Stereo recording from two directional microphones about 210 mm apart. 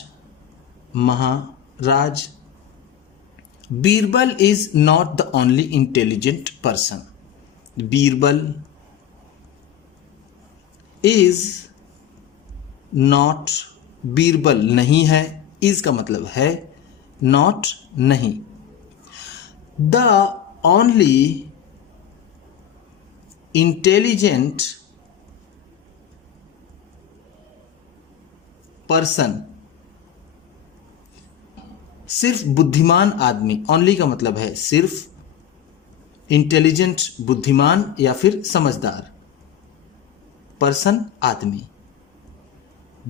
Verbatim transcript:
Maharaj, Birbal is not the only intelligent person. Birbal is not, Birbal नहीं है, is का मतलब है, not नहीं. The only intelligent person, सिर्फ बुद्धिमान आदमी, only का मतलब है सिर्फ, इंटेलिजेंट बुद्धिमान या फिर समझदार, पर्सन आदमी.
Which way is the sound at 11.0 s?
55° left (ahead or behind).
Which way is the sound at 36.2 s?
55° left (ahead or behind).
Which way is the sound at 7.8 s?
55° left (ahead or behind).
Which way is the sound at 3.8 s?
55° left (ahead or behind).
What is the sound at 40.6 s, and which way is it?
Speech, 55° left (ahead or behind).